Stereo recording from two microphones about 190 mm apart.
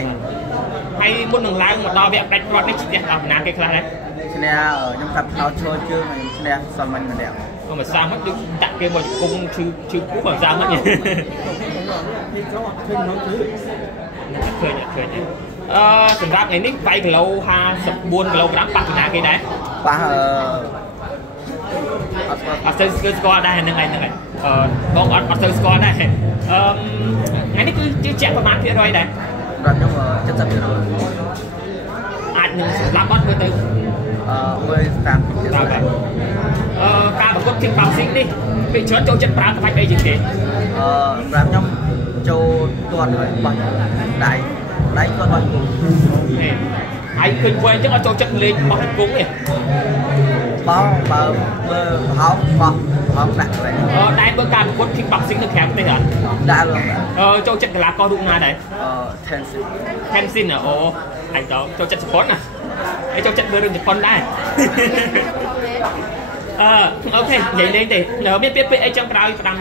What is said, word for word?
hay muốn đừng lang mà đo vẹn đánh con đấy chỉ làm nào cái khác đấy nè ở trong cặp thao chơi chưa mà nè sao mình mà đẹp còn mà sao mất đứng tặng cái một cung chữ chữ cũ vào sao mất nhỉ chơi nhỉ chơi nhỉ sừng rap này nick vay lâu ha sập buôn lâu đám bạc nào cái đấy ba ở trên score đây là ngày này còn ở trên score này ngàyนี้คือชื่อแจ็คประมาณที่อะไรได้รันยกchất chất rồiอาจหนึ่งรับบอลมือตึงเอ่อมือสามครับเอ่อการประกวดทีมบางสิ่งนี่bị chọnโจจัดปรากับไปได้จริงๆเอ่อรับยกโจตัวหน่อยบอลได้ได้ตัวบอลไอ้ขึ้นเวรจังเอาโจจัดเล่นบอลกุ้งเนี่ยบอลเบอร์เบอร์เขาบอลเขาหนักเลยเออได้เบอร์การประกวดทีมบางสิ่งนึกแข็งได้เหรอได้เลยเออโจจัดกระลาก็ดูงานไหนเออเทนซินเทนซินอ่ะโอ้ไอ้โจโจจัดสปอร์ตนะไอ้โจจัดเบอร์เรื่องสปอร์ตได้เออโอเคvậy đi thì nhớ biết biết biếtไอ้จังไร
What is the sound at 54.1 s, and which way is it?
A woman's voice, 40° left (ahead or behind).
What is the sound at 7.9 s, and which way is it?
Speech, 40° left (ahead or behind).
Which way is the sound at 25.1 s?
40° left (ahead or behind).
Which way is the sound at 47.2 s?
40° left (ahead or behind).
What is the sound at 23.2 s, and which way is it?
Speech, 45° left (ahead or behind).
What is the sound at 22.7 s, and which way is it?
Speech, 40° left (ahead or behind).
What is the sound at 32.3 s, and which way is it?
Speech, 45° left (ahead or behind).